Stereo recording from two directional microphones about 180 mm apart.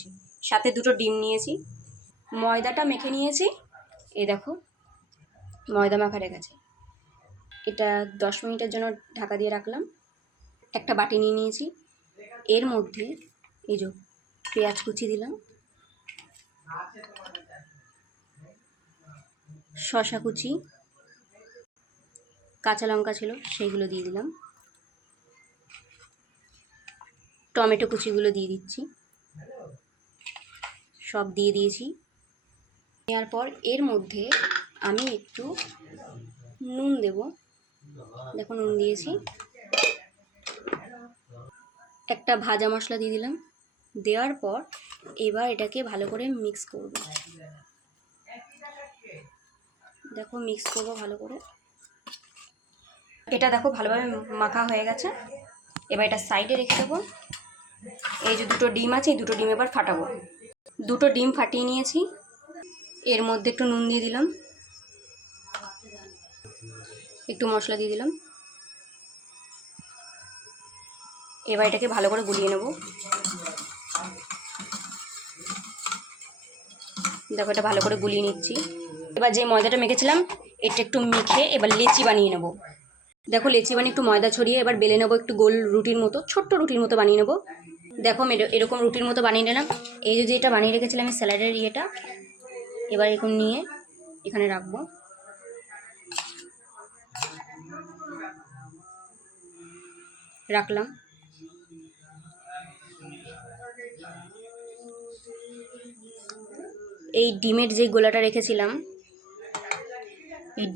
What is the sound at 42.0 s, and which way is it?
Speech, 15° right (ahead or behind).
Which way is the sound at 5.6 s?
5° right (ahead or behind).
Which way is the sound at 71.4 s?
10° right (ahead or behind).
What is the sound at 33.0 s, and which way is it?
Speech, 20° right (ahead or behind).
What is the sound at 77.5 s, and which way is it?
A woman's voice, 5° right (ahead or behind).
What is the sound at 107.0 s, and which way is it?
A woman's voice, 10° right (ahead or behind).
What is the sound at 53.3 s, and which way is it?
A woman's voice, 20° right (ahead or behind).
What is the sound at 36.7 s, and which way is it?
Speech, 10° right (ahead or behind).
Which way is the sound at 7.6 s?
20° right (ahead or behind).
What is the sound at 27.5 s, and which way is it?
Speech, 10° right (ahead or behind).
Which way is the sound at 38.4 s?
15° right (ahead or behind).